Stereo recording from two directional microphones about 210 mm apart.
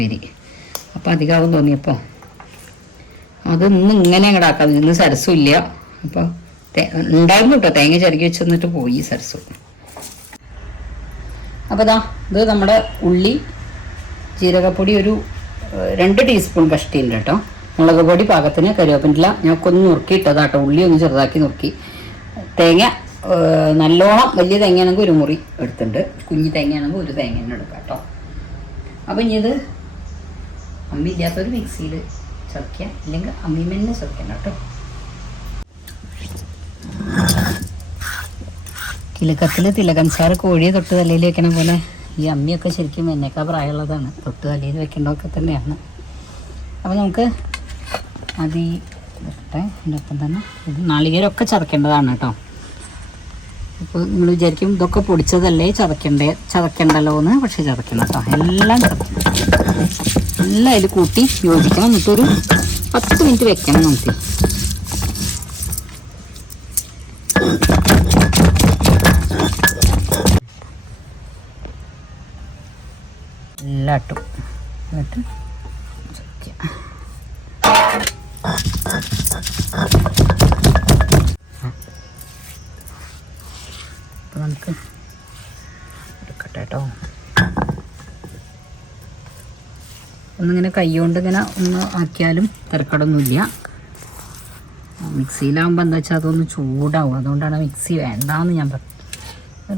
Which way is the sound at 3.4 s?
50° left (ahead or behind).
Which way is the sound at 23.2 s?
5° left (ahead or behind).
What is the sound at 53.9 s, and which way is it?
Speech, 20° left (ahead or behind).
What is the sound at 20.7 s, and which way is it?
Speech, 25° right (ahead or behind).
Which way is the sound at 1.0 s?
45° left (ahead or behind).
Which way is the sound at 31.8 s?
10° left (ahead or behind).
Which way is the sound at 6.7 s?
50° left (ahead or behind).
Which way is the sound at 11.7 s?
20° left (ahead or behind).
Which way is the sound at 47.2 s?
5° left (ahead or behind).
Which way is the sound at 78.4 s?
Centre (ahead or behind).